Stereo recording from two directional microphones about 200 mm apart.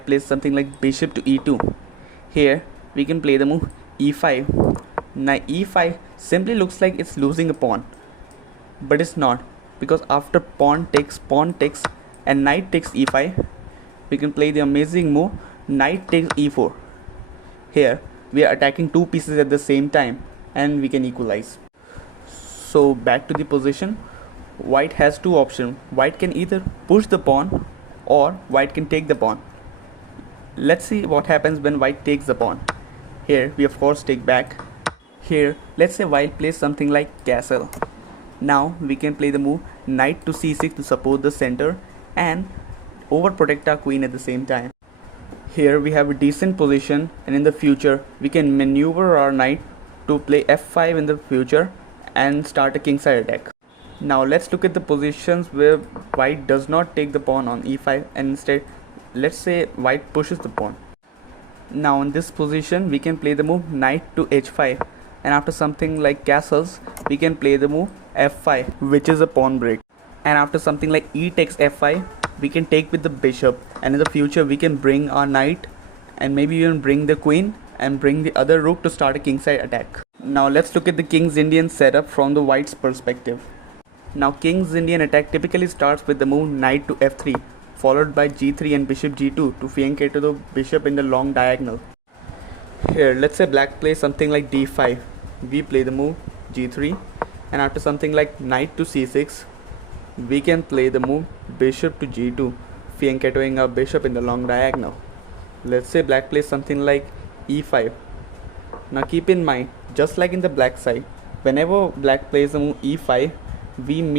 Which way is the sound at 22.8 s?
50° right (ahead or behind).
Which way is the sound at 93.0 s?
55° right (ahead or behind).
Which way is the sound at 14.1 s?
45° right (ahead or behind).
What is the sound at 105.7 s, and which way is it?
Speech, 55° right (ahead or behind).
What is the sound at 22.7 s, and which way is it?
Speech, 45° right (ahead or behind).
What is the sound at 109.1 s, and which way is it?
Speech, 50° right (ahead or behind).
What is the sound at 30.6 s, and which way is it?
Speech, 45° right (ahead or behind).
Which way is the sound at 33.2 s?
45° right (ahead or behind).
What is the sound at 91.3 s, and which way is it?
Speech, 45° right (ahead or behind).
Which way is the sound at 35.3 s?
45° right (ahead or behind).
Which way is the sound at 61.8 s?
45° right (ahead or behind).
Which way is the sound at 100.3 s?
55° right (ahead or behind).